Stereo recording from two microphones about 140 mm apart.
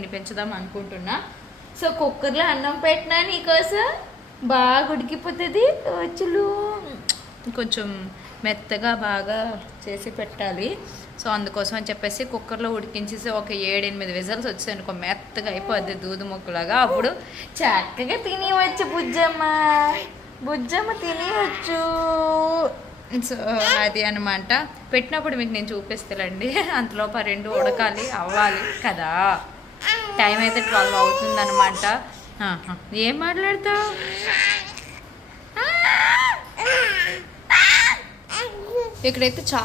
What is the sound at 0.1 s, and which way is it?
A woman's voice, 15° right (ahead or behind).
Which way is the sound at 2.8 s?
10° right (ahead or behind).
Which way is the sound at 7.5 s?
10° right (ahead or behind).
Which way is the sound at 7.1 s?
20° right (ahead or behind).